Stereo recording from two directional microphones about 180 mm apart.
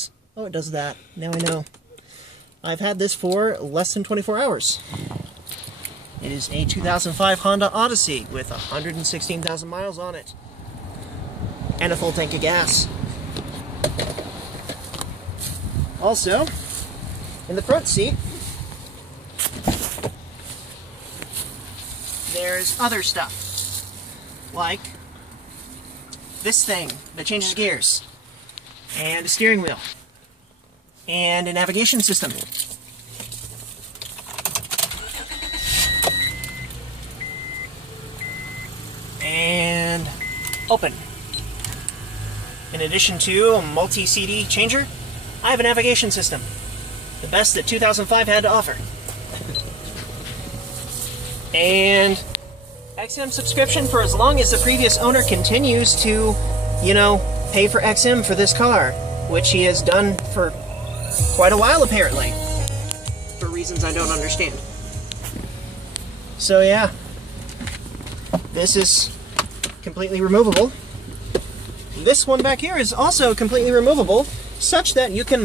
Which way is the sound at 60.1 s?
20° right (ahead or behind).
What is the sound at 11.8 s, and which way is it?
Speech, 15° right (ahead or behind).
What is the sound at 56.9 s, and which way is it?
Speech, 35° right (ahead or behind).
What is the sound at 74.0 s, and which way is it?
Speech, 10° right (ahead or behind).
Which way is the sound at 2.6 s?
30° right (ahead or behind).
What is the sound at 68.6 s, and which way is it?
Speech, 25° right (ahead or behind).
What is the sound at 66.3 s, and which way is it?
Speech, 20° right (ahead or behind).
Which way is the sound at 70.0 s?
10° right (ahead or behind).